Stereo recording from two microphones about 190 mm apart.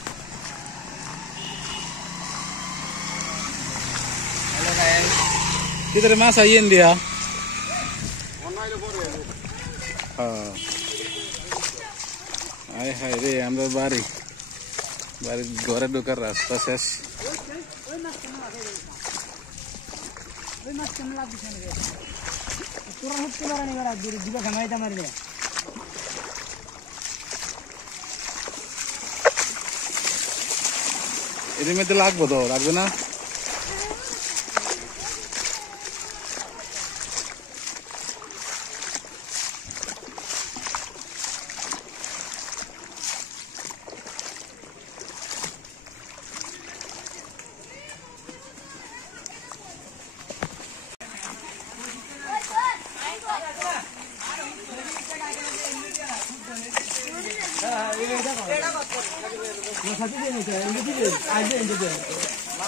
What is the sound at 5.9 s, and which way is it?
Speech, 40° right (ahead or behind).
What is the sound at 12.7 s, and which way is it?
Speech, 20° right (ahead or behind).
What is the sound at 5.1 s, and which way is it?
Vehicle, 30° right (ahead or behind).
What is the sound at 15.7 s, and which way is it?
Speech, 20° right (ahead or behind).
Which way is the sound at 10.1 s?
15° right (ahead or behind).